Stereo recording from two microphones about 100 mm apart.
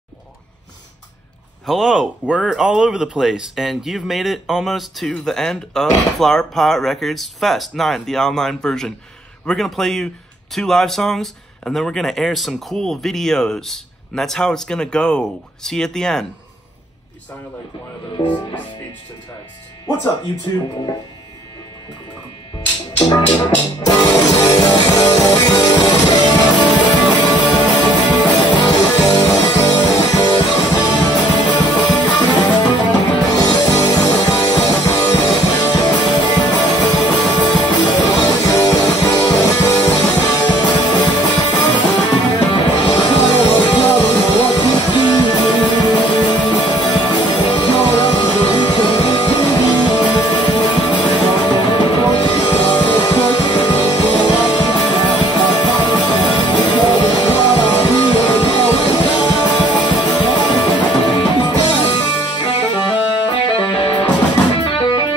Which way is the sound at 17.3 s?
15° left (ahead or behind).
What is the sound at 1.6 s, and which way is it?
Speech, centre (ahead or behind).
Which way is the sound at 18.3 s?
45° left (ahead or behind).